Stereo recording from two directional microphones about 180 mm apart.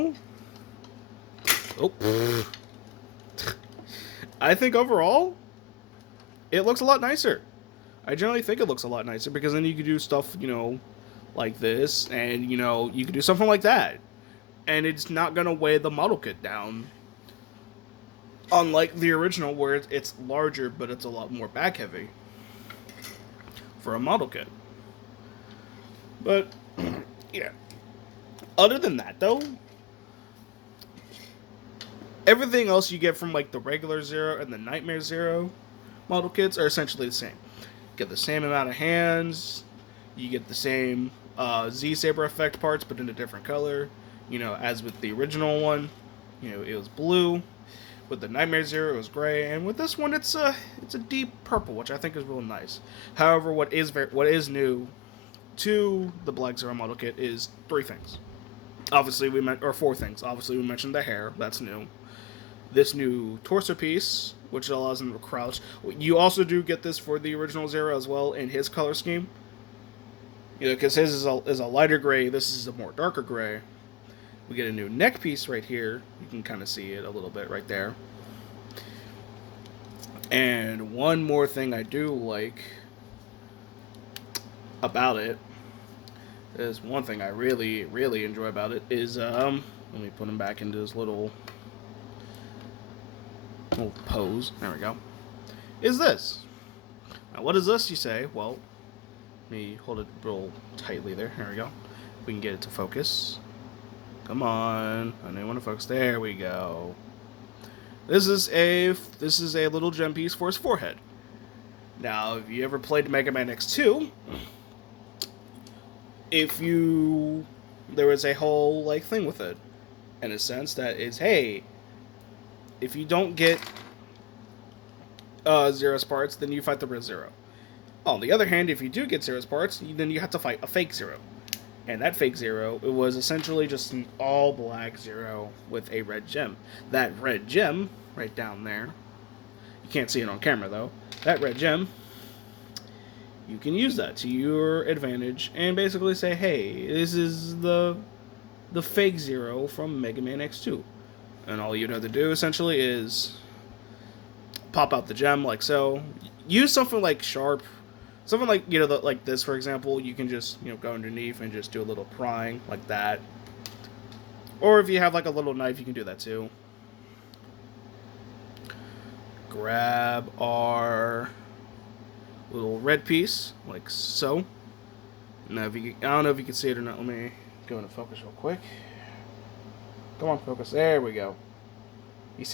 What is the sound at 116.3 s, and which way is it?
Speech, 55° left (ahead or behind).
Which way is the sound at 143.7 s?
60° left (ahead or behind).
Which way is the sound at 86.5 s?
50° left (ahead or behind).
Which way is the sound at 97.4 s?
40° left (ahead or behind).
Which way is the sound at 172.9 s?
45° left (ahead or behind).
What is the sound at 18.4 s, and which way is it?
Speech, 45° left (ahead or behind).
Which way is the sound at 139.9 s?
55° left (ahead or behind).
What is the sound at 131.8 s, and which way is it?
Speech, 45° left (ahead or behind).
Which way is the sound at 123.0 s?
50° left (ahead or behind).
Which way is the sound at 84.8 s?
45° left (ahead or behind).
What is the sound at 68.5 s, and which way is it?
Speech, 40° left (ahead or behind).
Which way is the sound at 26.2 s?
45° left (ahead or behind).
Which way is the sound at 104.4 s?
50° left (ahead or behind).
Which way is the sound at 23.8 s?
45° left (ahead or behind).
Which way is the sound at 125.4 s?
50° left (ahead or behind).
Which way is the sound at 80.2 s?
45° left (ahead or behind).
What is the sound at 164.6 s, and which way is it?
Speech, 50° left (ahead or behind).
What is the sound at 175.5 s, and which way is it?
Speech, 40° left (ahead or behind).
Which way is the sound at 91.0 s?
65° left (ahead or behind).